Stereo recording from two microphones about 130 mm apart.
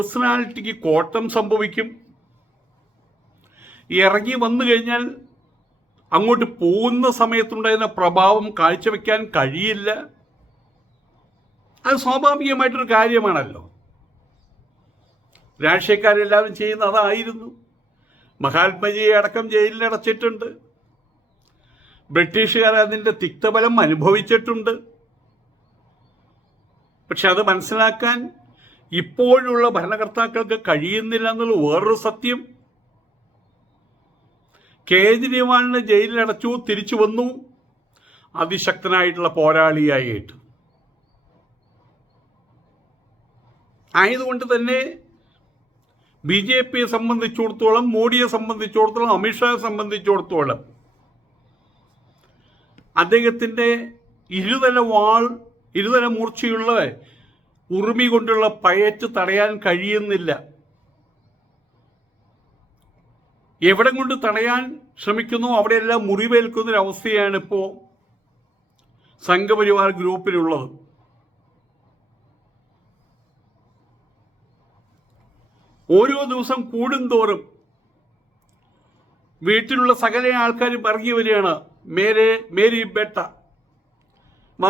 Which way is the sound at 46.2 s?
10° right (ahead or behind).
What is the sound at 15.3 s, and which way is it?
A man's voice, 15° right (ahead or behind).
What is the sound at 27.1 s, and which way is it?
Speech, 15° right (ahead or behind).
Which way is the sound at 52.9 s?
15° right (ahead or behind).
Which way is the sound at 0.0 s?
15° right (ahead or behind).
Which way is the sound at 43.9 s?
5° right (ahead or behind).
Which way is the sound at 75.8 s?
10° right (ahead or behind).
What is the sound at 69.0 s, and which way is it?
A man's voice, 5° right (ahead or behind).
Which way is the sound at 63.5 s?
10° right (ahead or behind).